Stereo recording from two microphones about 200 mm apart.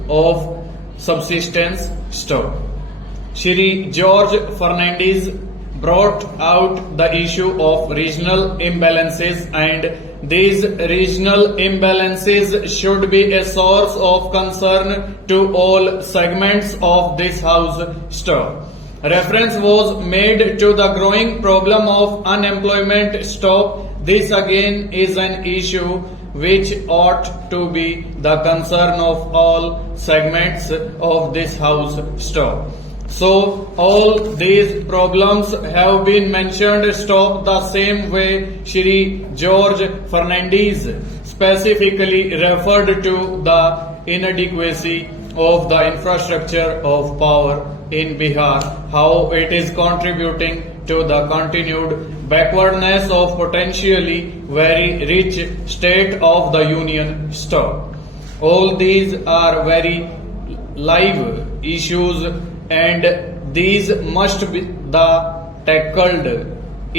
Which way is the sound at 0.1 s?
30° left (ahead or behind).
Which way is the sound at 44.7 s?
30° left (ahead or behind).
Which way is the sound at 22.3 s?
30° left (ahead or behind).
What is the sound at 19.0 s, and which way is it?
Speech, 30° left (ahead or behind).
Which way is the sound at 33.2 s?
30° left (ahead or behind).